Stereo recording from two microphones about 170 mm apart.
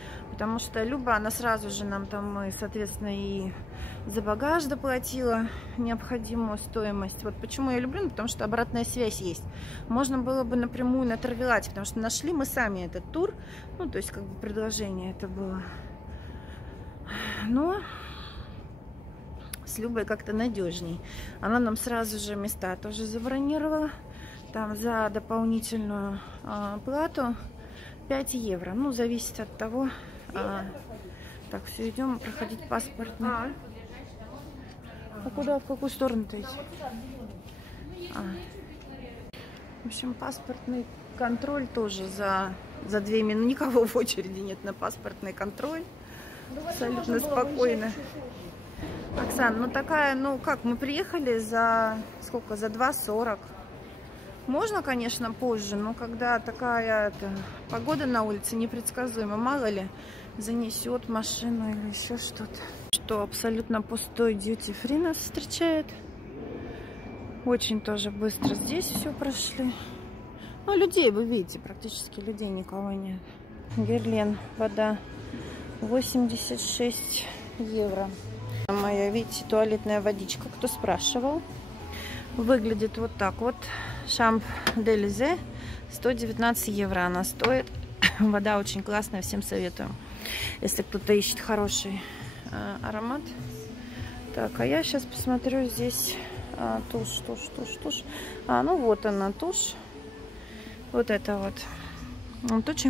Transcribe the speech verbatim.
Потому что Люба, она сразу же нам там, соответственно, и за багаж доплатила необходимую стоимость. Вот почему я люблю, потому что обратная связь есть. Можно было бы напрямую на Travelati, потому что нашли мы сами этот тур. Ну, то есть, как бы предложение это было. Но с Любой как-то надежней. Она нам сразу же места тоже забронировала. Там за дополнительную а, плату пять евро. Ну, зависит от того. А, так, все, идем проходить паспортный. А, а куда, в какую сторону-то идти? А. В общем, паспортный контроль тоже за, за две минуты. Никого в очереди нет на паспортный контроль. Абсолютно спокойно. Оксана, ну такая, ну как, мы приехали за сколько? За два сорок. Можно, конечно, позже, но когда такая это, погода на улице непредсказуема, мало ли занесет машину или еще что-то. Что абсолютно пустой duty-free нас встречает. Очень тоже быстро здесь все прошли. Ну, людей, вы видите, практически людей никого нет. Герлен, вода, восемьдесят шесть евро. Моя, видите, туалетная водичка, кто спрашивал. Выглядит вот так вот. Шамп Делизе, сто девятнадцать евро она стоит. Вода очень классная, всем советую. Если кто-то ищет хороший э, аромат. Так, а я сейчас посмотрю здесь а, тушь, тушь, тушь, тушь. А, ну вот она, тушь. Вот это вот. Вот очень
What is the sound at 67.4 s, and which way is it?
Speech, 5° left (ahead or behind).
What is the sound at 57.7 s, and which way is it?
Speech, centre (ahead or behind).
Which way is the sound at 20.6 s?
5° left (ahead or behind).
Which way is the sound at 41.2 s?
20° left (ahead or behind).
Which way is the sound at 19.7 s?
Centre (ahead or behind).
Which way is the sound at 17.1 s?
10° left (ahead or behind).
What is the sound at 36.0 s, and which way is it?
Speech, 20° left (ahead or behind).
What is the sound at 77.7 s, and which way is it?
A woman's voice, 20° left (ahead or behind).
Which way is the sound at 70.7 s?
30° left (ahead or behind).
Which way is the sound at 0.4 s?
10° left (ahead or behind).